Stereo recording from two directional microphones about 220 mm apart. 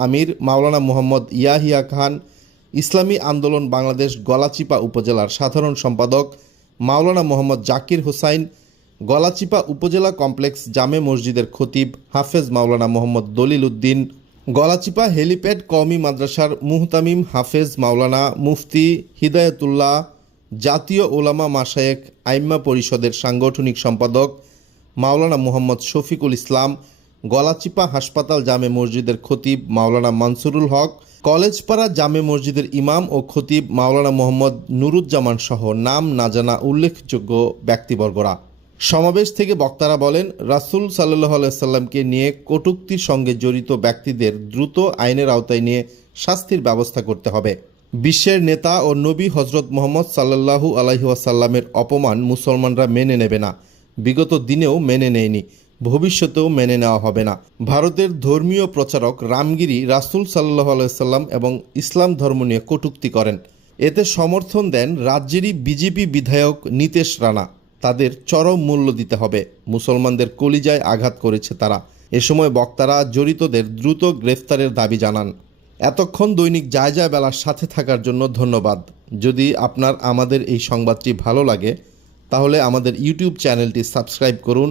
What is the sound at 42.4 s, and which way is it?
A man's voice, 30° right (ahead or behind).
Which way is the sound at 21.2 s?
30° right (ahead or behind).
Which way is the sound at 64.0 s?
35° right (ahead or behind).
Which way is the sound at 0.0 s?
25° right (ahead or behind).